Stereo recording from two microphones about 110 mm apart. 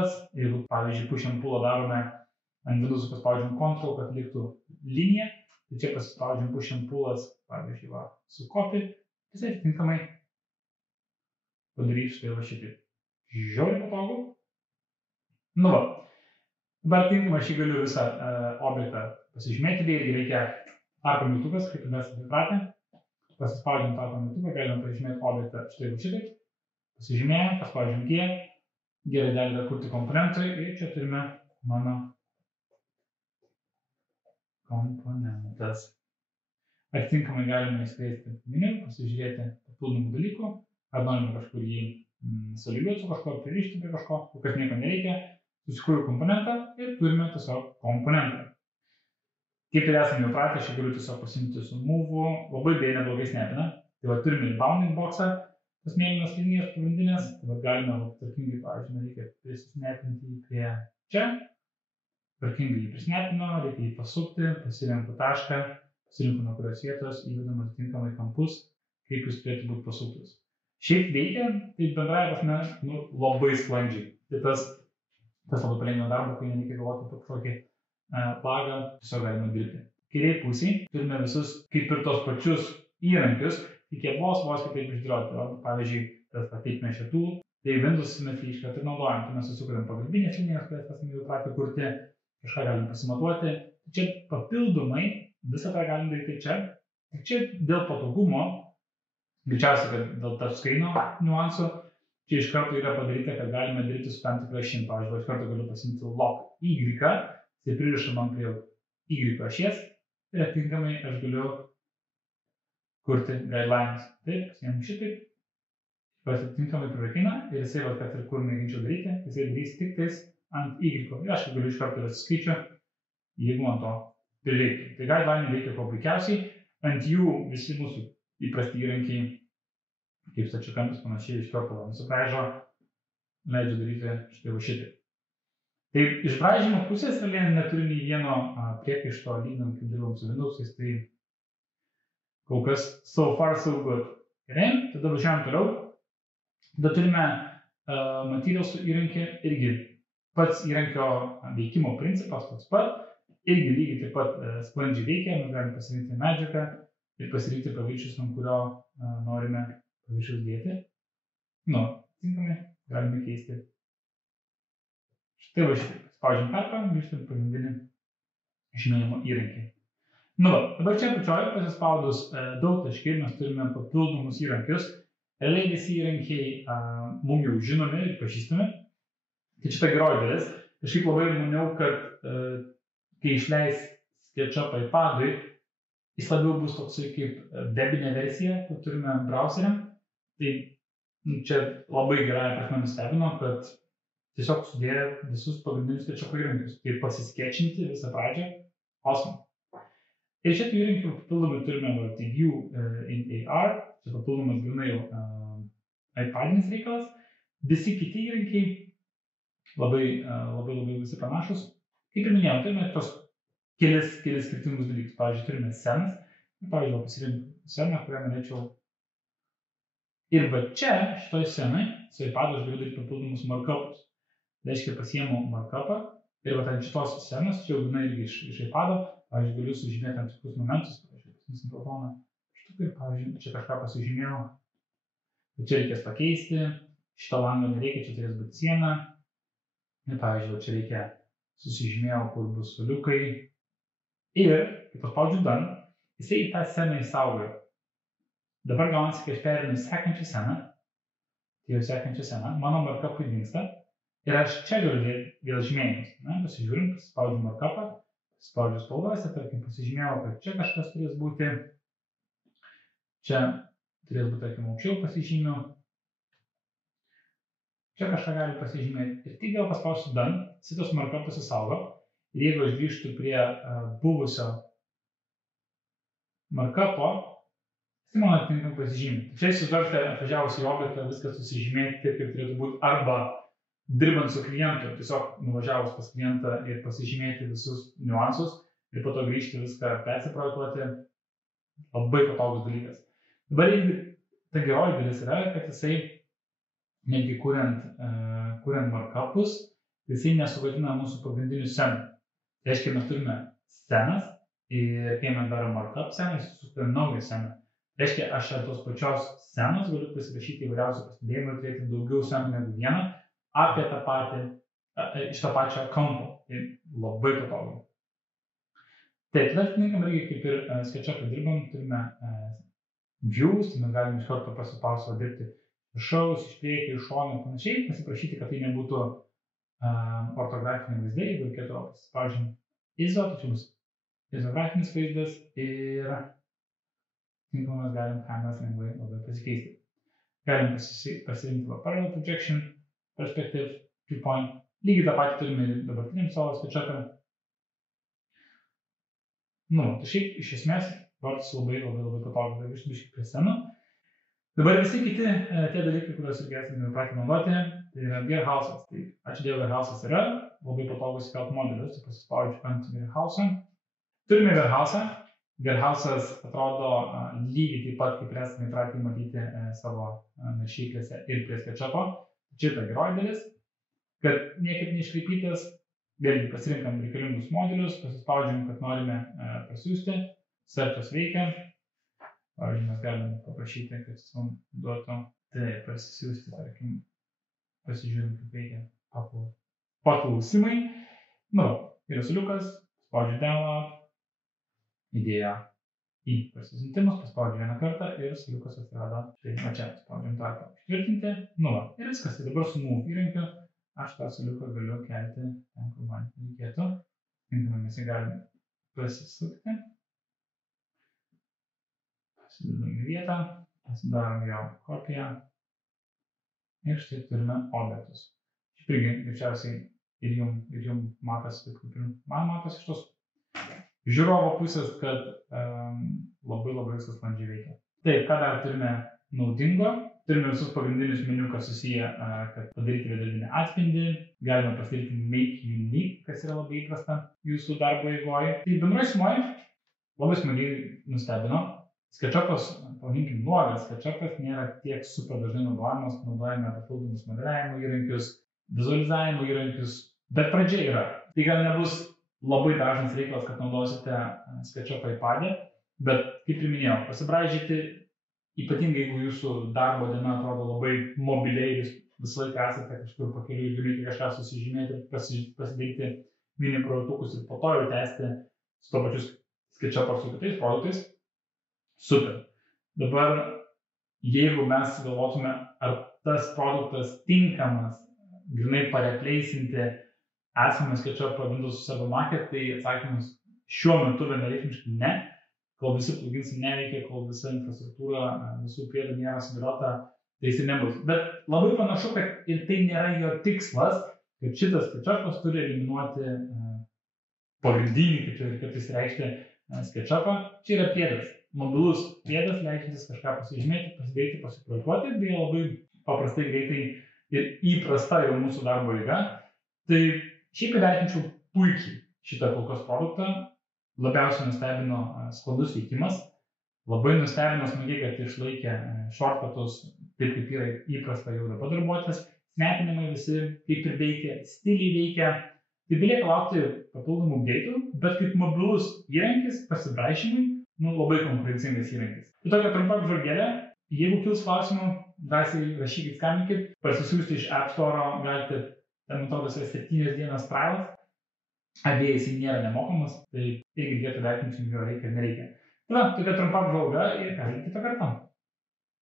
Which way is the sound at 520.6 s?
Centre (ahead or behind).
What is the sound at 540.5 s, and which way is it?
Speech, 30° left (ahead or behind).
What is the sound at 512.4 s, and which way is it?
Speech, 25° left (ahead or behind).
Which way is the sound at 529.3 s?
Centre (ahead or behind).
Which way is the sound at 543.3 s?
25° left (ahead or behind).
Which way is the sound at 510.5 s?
25° left (ahead or behind).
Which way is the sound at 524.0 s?
20° left (ahead or behind).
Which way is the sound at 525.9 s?
25° left (ahead or behind).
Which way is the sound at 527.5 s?
25° left (ahead or behind).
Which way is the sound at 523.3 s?
40° left (ahead or behind).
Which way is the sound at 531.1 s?
20° left (ahead or behind).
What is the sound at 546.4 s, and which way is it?
Speech, 25° left (ahead or behind).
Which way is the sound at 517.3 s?
25° left (ahead or behind).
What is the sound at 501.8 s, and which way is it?
Speech, 25° left (ahead or behind).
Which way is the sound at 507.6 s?
25° left (ahead or behind).